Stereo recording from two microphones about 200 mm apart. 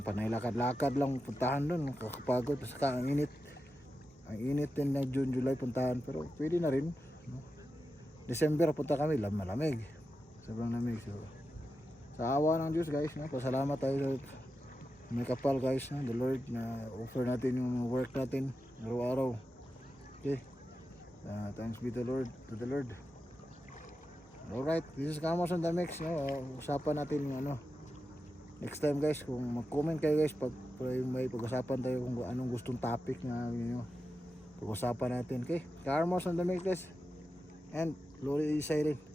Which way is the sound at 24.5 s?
10° left (ahead or behind).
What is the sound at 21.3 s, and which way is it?
Speech, 10° left (ahead or behind).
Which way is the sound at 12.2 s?
15° left (ahead or behind).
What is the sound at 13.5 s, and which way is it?
Speech, 35° left (ahead or behind).